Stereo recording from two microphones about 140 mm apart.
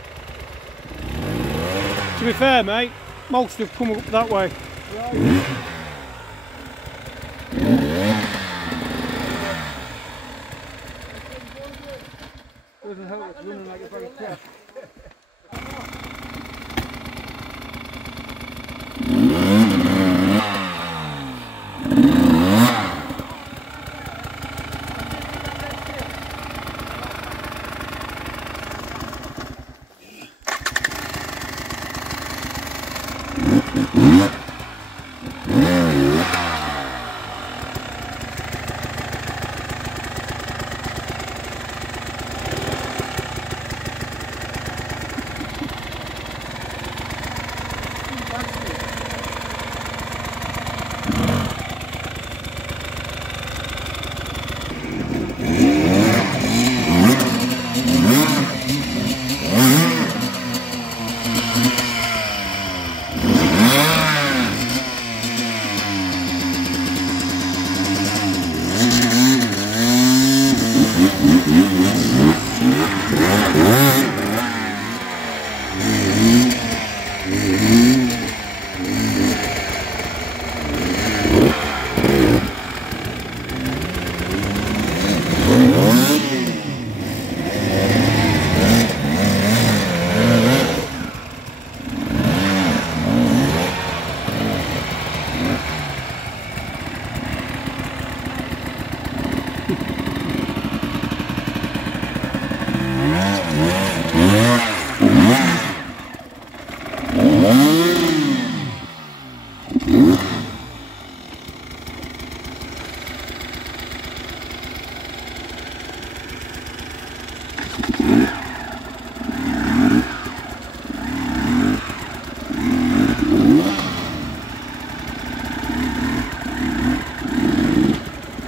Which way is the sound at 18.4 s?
10° right (ahead or behind).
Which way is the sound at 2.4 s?
Centre (ahead or behind).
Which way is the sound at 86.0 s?
55° right (ahead or behind).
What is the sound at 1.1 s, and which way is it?
Vehicle, 10° right (ahead or behind).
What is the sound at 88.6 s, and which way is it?
Vehicle, 60° left (ahead or behind).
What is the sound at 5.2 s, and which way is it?
Vehicle, centre (ahead or behind).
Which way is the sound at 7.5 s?
Centre (ahead or behind).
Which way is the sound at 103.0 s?
15° left (ahead or behind).